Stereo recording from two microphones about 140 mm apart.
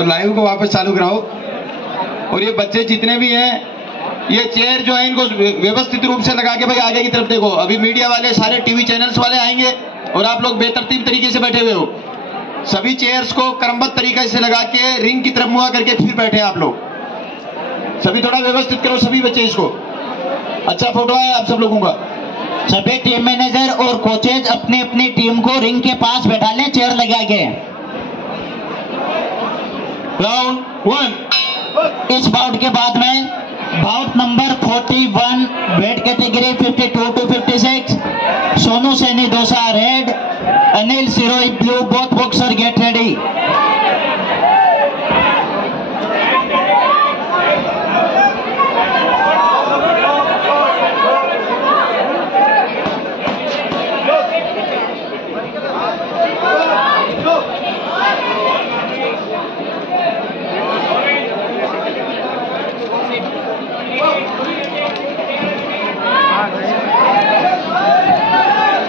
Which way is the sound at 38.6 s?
15° left (ahead or behind).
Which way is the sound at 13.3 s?
5° left (ahead or behind).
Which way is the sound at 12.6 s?
35° left (ahead or behind).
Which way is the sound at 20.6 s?
15° left (ahead or behind).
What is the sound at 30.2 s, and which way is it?
A man's voice, 10° left (ahead or behind).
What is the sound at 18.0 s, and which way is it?
A man's voice, 20° left (ahead or behind).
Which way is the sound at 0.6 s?
35° left (ahead or behind).